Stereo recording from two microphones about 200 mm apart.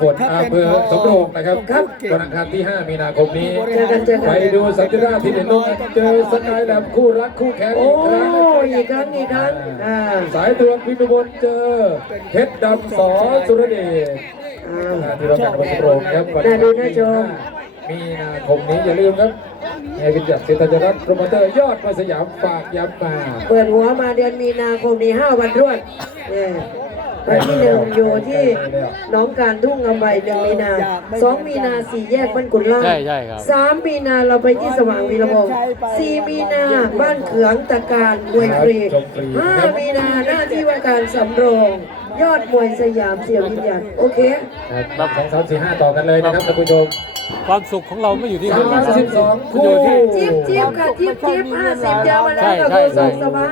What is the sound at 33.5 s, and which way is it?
A woman's voice, 50° left (ahead or behind).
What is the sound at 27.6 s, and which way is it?
A woman's voice, 50° left (ahead or behind).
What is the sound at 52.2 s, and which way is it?
A woman's voice, 45° left (ahead or behind).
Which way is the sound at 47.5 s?
10° right (ahead or behind).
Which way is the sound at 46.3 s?
65° left (ahead or behind).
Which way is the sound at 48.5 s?
50° left (ahead or behind).